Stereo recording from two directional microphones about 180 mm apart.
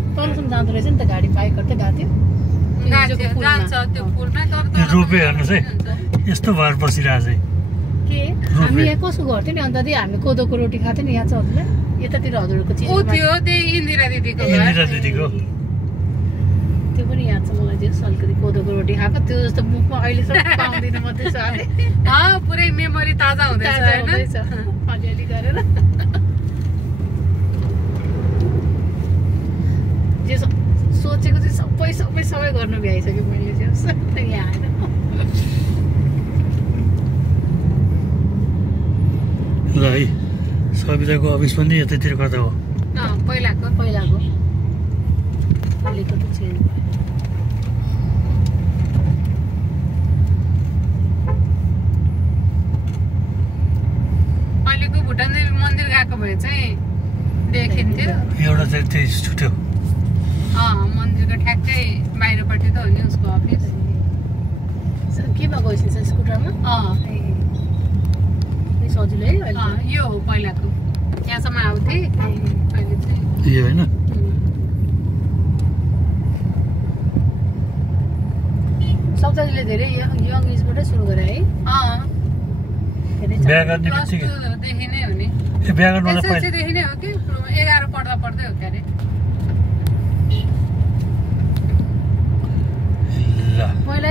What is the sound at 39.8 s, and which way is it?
Speech, 15° right (ahead or behind).